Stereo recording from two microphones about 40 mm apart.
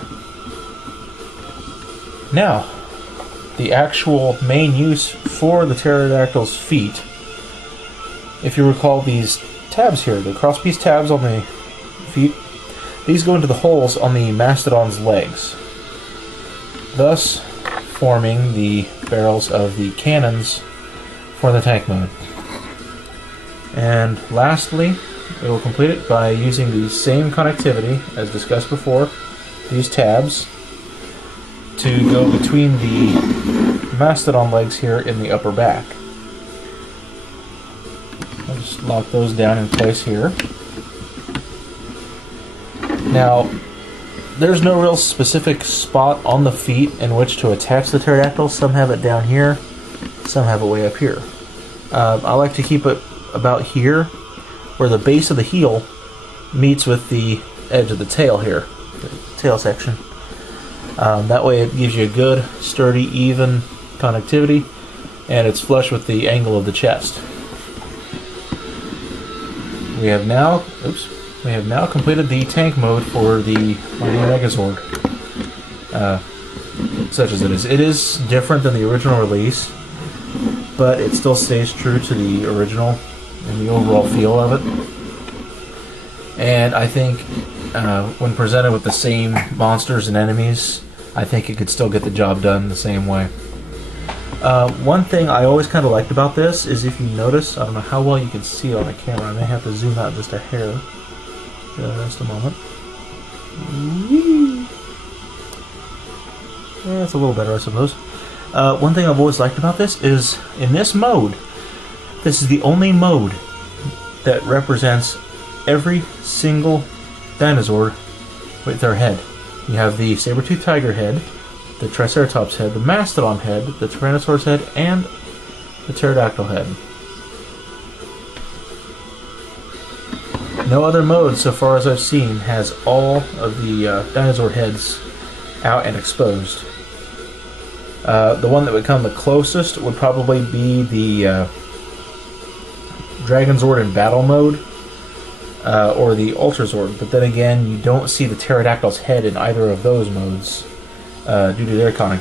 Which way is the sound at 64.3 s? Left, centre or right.
Right.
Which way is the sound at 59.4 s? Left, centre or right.
Right.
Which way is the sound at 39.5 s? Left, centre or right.
Centre.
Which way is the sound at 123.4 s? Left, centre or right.
Right.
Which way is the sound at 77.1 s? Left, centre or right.
Right.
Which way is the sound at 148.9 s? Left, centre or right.
Right.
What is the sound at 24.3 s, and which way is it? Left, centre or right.
Speech, right.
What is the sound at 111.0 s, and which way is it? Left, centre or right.
Speech, right.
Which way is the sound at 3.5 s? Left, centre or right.
Right.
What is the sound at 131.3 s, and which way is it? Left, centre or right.
Speech, right.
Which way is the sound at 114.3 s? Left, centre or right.
Right.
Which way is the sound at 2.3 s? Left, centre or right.
Right.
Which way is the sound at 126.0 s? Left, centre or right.
Right.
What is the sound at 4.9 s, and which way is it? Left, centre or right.
Speech, right.